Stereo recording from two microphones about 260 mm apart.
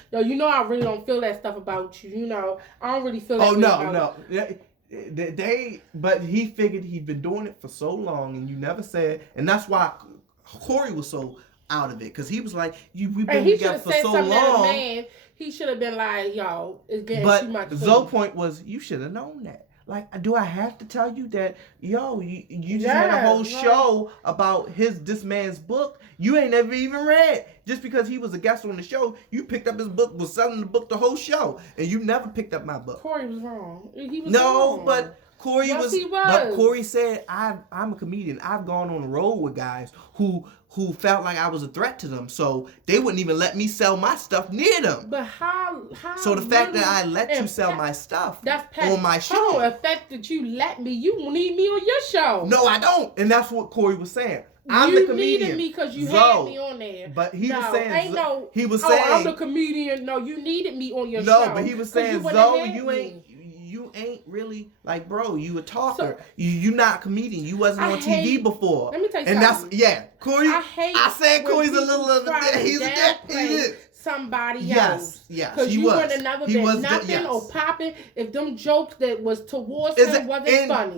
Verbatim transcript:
Yo, you know I really don't feel that stuff about you. You know, I don't really feel that. Oh, no, no. They, they, but he figured he'd been doing it for so long, and you never said, and that's why Corey was so out of it, because he was like, "You, we've been together for so long." Man, he should have been like, "Yo, it's getting too much." But Zoe's point was, you should have known that. Like, do I have to tell you that, yo, you, you just yeah, had a whole right. show about his this man's book you ain't never even read. Just because he was a guest on the show, you picked up his book, was selling the book the whole show, and you never picked up my book. Corey was wrong. He was no, wrong. but Corey yes, was, he was. But Corey said, I've, I'm a comedian. I've gone on the road with guys who who felt like I was a threat to them, so they wouldn't even let me sell my stuff near them. But how? how so the fact that I let you sell my stuff that's on my show. The fact that you let me, you need me on your show. No, I don't, and that's what Corey was saying. I'm you the comedian. You needed me because you Zoe, had me on there. But he no, was saying, ain't no, he was saying, oh, I'm the comedian. No, you needed me on your no, show. No, but he was saying, Zoe, you ain't. Me. You ain't really like, bro. You a talker. So, you you not a comedian. You wasn't I on hate, T V before. Let me tell you and something. And that's yeah, Corey. I hate. I said Corey's a little of a he's a he is somebody else. Yes, yes. Because you would have never been nothing the, yes. or popping if them jokes that was towards is him it, wasn't and, funny.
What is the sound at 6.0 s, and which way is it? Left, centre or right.
Speech, right.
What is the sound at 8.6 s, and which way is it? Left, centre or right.
Speech, right.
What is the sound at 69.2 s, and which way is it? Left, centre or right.
Speech, right.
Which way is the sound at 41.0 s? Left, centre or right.
Right.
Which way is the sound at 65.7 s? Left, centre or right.
Right.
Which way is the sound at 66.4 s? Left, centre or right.
Right.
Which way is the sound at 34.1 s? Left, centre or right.
Right.